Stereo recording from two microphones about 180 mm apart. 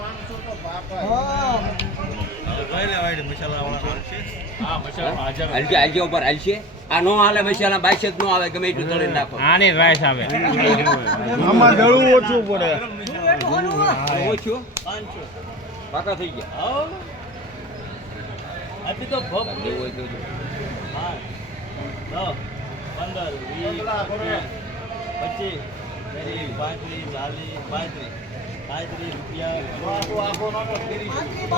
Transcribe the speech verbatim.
આ નો હાલે મસાલા બાઈસ જ નો આવે ગમે એટલું તળી નાખો આની રાઈસ આવે આમાં દળું ઓછું પડે ઓછું પાકા થઈ ગયા અભી તો ભોગ હોય તો હા દસ પંદર વીસ પચીસ મેરી પાંત્રીસ ચાલીસ પાંત્રીસ પાંત્રીસ રૂપિયા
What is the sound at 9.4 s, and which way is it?
Speech, 80° left.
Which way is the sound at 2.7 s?
75° left (ahead or behind).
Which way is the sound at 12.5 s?
20° right (ahead or behind).